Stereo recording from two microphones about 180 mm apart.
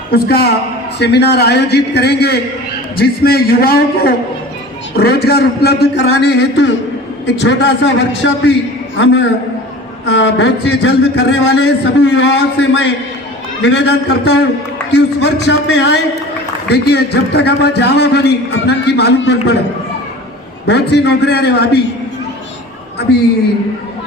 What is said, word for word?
उसका सेमिनार आयोजित करेंगे, जिसमें युवाओं को रोजगार उपलब्ध कराने हेतु एक छोटा सा वर्कशॉप भी हम बहुत से जल्द करने वाले हैं। सभी युवाओं से मैं निवेदन करता हूँ कि उस वर्कशॉप में आए। देखिए, जब तक आप जावा बनी अपना की मालूम कौन पड़ा, बहुत सी नौकरियां अभी अभी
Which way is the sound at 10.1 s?
80° left.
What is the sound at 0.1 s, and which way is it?
A man's voice, 60° left (ahead or behind).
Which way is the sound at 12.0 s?
75° left (ahead or behind).